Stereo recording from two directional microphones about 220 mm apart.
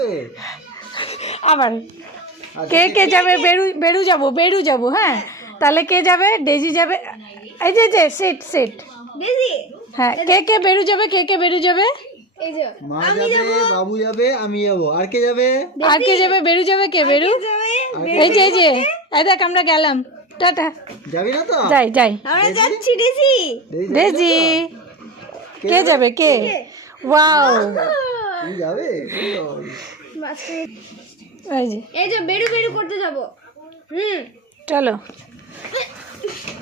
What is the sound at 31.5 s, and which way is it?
A woman's voice, 10° left (ahead or behind).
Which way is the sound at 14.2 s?
45° left (ahead or behind).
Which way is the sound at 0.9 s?
25° left (ahead or behind).